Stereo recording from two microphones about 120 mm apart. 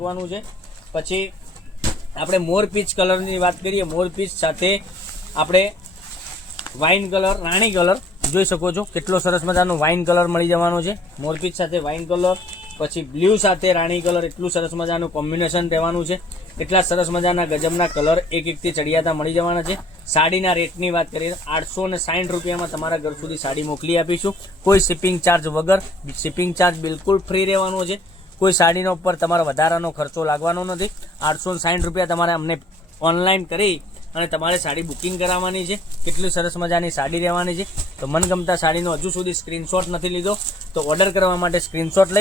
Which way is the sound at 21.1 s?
45° left (ahead or behind).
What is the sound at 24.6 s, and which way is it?
Speech, 25° left (ahead or behind).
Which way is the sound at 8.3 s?
20° left (ahead or behind).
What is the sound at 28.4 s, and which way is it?
Speech, 35° left (ahead or behind).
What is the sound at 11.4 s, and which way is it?
Speech, 50° left (ahead or behind).